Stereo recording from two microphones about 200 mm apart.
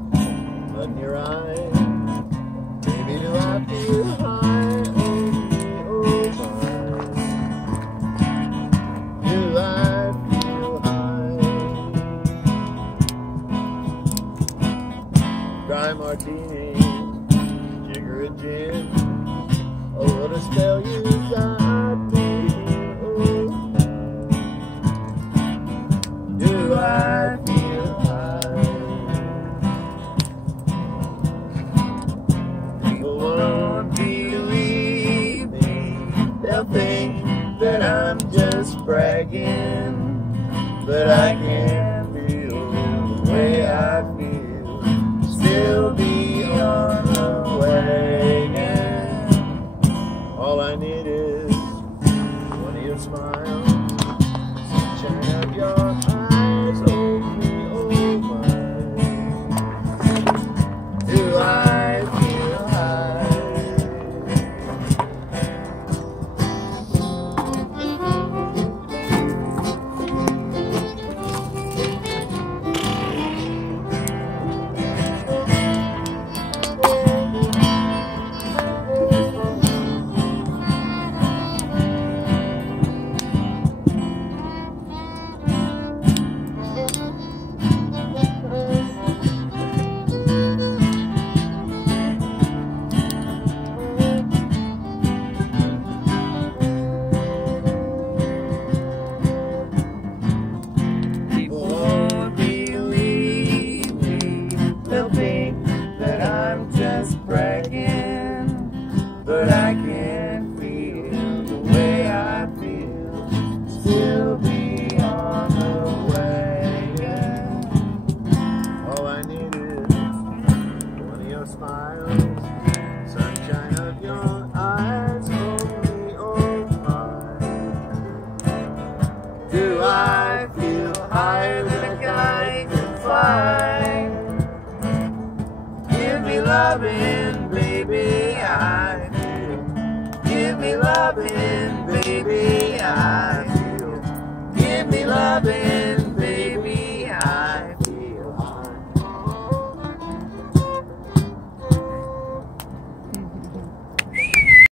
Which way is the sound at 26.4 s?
10° left (ahead or behind).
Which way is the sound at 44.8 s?
10° left (ahead or behind).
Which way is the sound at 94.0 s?
5° left (ahead or behind).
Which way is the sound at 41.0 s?
10° left (ahead or behind).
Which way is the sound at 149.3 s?
15° right (ahead or behind).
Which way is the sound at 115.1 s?
5° left (ahead or behind).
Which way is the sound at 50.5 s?
10° right (ahead or behind).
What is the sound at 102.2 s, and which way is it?
Music, 5° left (ahead or behind).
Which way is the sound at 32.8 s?
10° left (ahead or behind).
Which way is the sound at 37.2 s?
10° left (ahead or behind).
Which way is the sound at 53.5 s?
5° left (ahead or behind).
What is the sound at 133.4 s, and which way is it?
Music, 10° left (ahead or behind).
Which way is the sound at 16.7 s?
10° left (ahead or behind).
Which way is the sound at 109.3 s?
10° left (ahead or behind).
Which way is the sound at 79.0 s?
5° left (ahead or behind).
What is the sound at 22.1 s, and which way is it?
Music, 10° left (ahead or behind).